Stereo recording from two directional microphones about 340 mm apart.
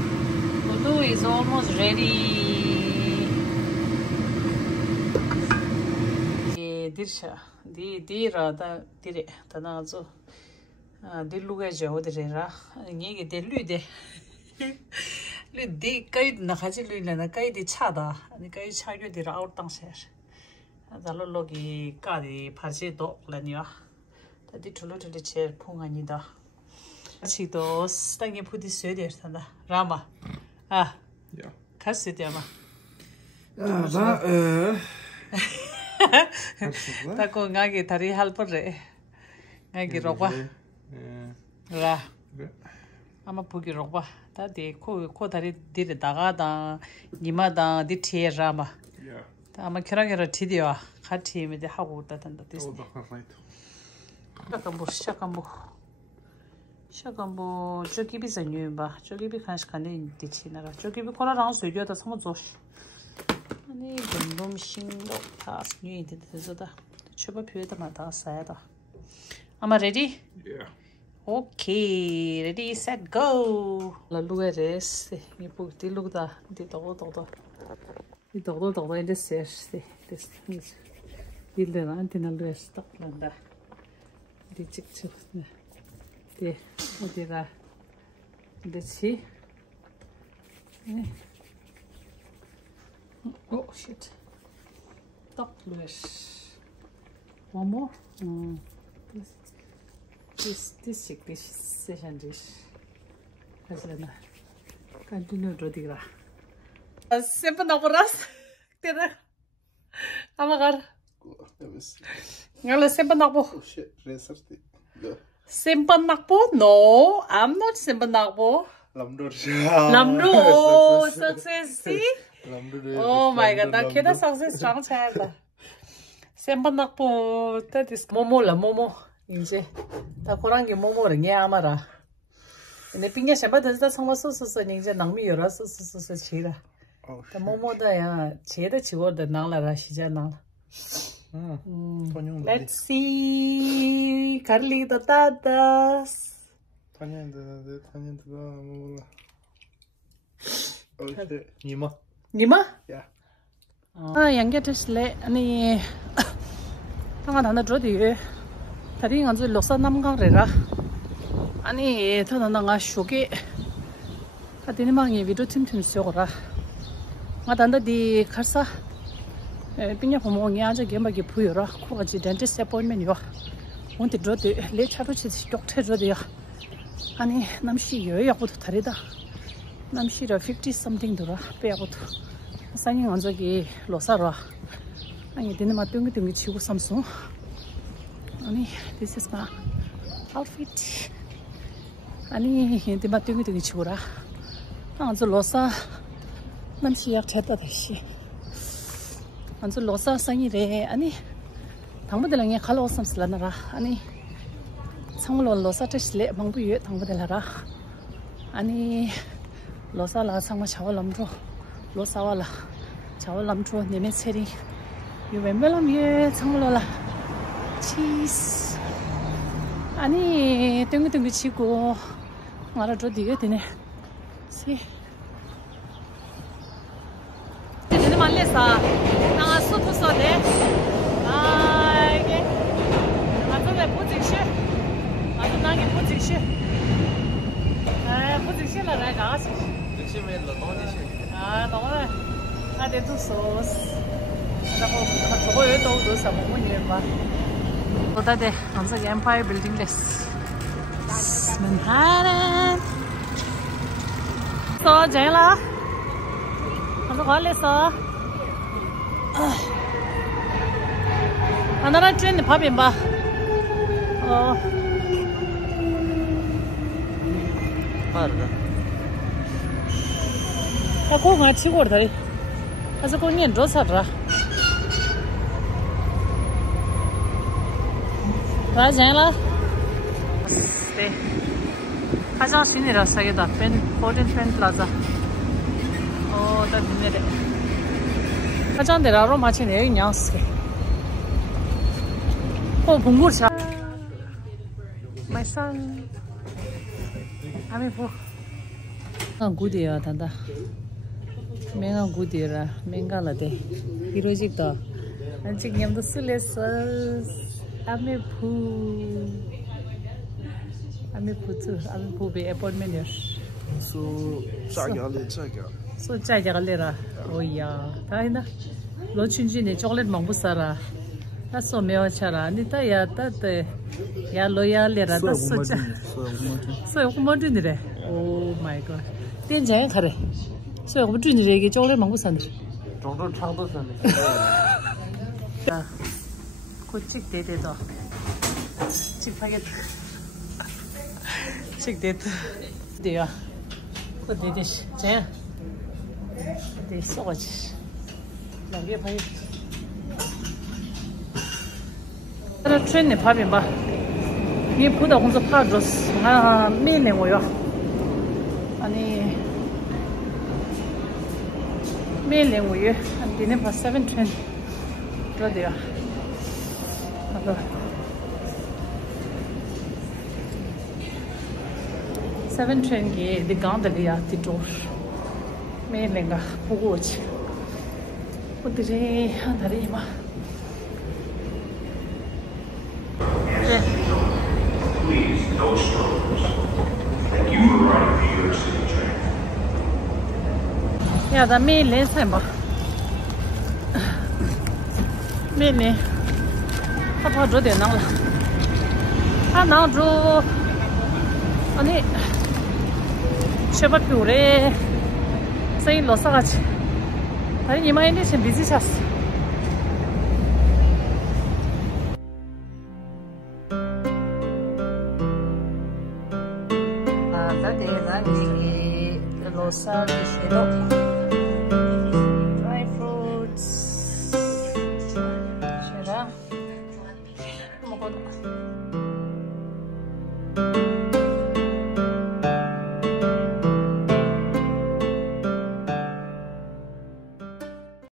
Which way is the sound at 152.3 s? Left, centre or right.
Centre.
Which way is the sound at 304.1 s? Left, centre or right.
Left.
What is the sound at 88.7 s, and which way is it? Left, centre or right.
Speech, centre.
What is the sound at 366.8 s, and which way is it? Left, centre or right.
Music, centre.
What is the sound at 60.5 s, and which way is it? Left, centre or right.
Speech, centre.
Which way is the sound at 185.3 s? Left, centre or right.
Centre.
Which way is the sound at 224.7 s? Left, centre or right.
Centre.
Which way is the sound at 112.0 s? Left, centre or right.
Centre.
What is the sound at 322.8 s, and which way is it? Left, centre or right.
Speech, centre.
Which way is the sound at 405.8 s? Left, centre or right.
Centre.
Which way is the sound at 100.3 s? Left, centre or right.
Centre.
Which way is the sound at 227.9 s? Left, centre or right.
Centre.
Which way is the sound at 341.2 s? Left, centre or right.
Centre.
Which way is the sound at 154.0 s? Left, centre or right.
Centre.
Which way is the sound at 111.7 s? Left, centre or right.
Centre.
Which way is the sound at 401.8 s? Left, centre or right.
Centre.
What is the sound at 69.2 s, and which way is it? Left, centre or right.
A woman's voice, centre.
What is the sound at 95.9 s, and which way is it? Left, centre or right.
Speech, centre.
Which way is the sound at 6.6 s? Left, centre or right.
Centre.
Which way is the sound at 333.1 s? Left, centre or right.
Centre.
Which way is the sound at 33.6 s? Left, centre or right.
Centre.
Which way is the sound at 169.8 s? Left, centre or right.
Centre.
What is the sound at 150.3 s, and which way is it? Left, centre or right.
Sneeze, centre.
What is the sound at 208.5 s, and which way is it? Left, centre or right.
A woman's voice, centre.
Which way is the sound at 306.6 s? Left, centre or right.
Centre.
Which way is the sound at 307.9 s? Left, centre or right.
Centre.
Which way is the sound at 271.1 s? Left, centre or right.
Left.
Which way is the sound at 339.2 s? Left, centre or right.
Centre.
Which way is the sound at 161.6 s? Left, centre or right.
Centre.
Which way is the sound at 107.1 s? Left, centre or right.
Centre.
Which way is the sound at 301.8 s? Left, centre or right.
Centre.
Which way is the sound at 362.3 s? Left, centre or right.
Centre.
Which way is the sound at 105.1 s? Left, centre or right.
Centre.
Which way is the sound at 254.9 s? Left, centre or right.
Centre.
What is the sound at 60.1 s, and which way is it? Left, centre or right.
Speech, right.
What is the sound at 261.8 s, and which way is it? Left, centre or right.
Speech, centre.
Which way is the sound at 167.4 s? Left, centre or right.
Centre.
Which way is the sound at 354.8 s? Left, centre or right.
Centre.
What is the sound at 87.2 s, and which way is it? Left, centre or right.
Speech, centre.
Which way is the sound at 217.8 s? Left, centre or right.
Centre.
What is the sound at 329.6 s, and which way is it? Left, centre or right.
A woman's voice, centre.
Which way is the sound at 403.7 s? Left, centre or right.
Centre.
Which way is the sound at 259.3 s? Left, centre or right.
Centre.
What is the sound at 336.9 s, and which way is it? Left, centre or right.
Speech, centre.